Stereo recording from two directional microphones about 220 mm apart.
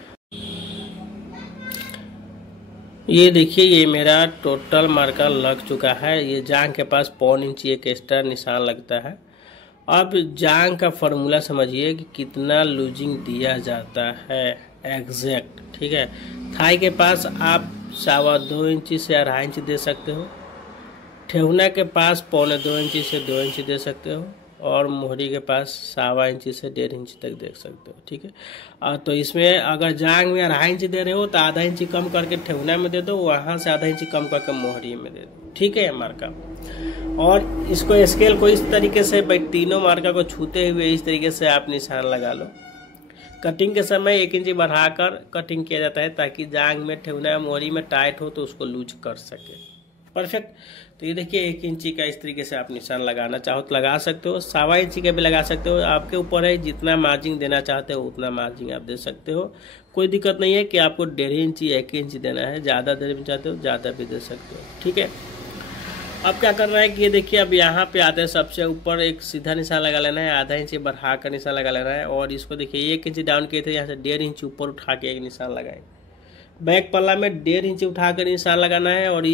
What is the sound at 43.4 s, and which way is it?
Speech, 25° left (ahead or behind).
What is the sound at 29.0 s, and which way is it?
Speech, 25° left (ahead or behind).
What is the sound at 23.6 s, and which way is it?
Speech, 25° left (ahead or behind).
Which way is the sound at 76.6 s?
25° left (ahead or behind).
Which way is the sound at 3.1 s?
25° left (ahead or behind).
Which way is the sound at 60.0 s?
25° left (ahead or behind).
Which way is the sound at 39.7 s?
25° left (ahead or behind).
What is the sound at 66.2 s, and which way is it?
Speech, 25° left (ahead or behind).